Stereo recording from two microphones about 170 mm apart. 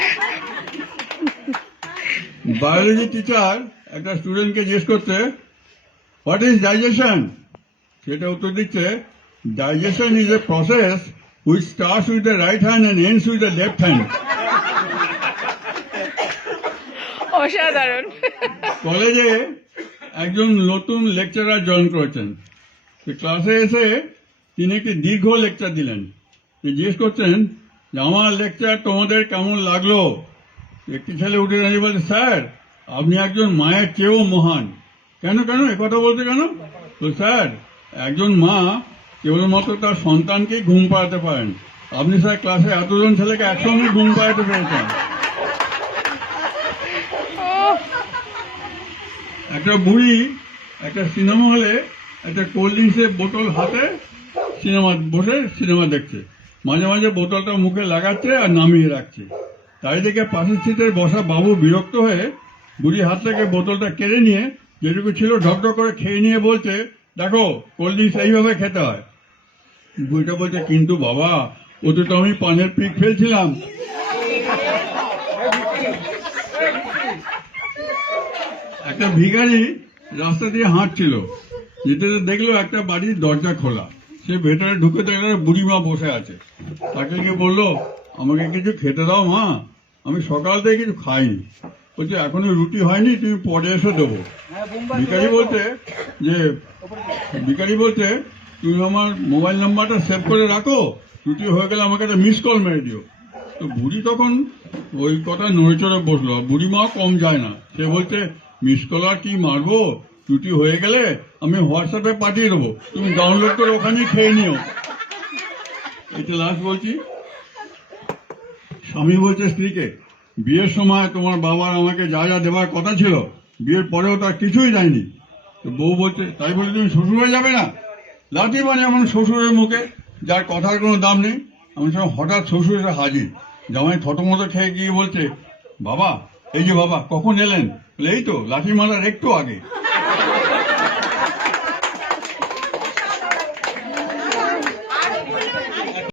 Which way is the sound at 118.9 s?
30° left (ahead or behind).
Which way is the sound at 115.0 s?
10° left (ahead or behind).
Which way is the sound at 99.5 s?
25° left (ahead or behind).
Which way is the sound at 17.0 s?
Centre (ahead or behind).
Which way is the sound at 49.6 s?
15° left (ahead or behind).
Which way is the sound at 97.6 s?
25° left (ahead or behind).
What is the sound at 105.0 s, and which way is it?
A man's voice, 30° left (ahead or behind).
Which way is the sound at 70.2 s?
25° left (ahead or behind).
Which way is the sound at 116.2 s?
30° left (ahead or behind).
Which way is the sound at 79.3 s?
25° left (ahead or behind).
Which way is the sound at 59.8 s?
30° left (ahead or behind).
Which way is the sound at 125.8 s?
25° left (ahead or behind).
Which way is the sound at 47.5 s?
5° left (ahead or behind).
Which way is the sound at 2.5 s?
10° left (ahead or behind).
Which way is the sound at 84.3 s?
30° left (ahead or behind).